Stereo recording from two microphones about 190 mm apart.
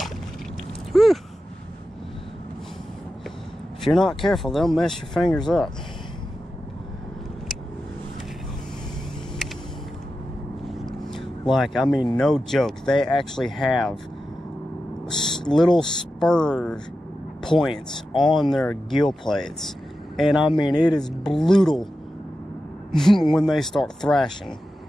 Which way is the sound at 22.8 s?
Centre (ahead or behind).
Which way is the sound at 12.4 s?
Centre (ahead or behind).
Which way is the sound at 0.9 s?
Centre (ahead or behind).